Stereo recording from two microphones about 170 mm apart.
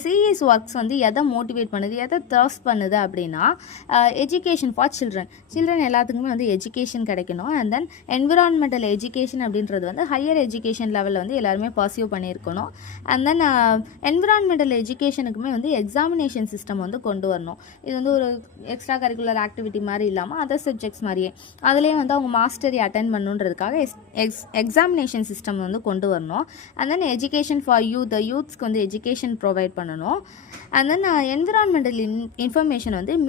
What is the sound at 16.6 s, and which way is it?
A woman's voice, 45° left (ahead or behind).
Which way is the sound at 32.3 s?
55° left (ahead or behind).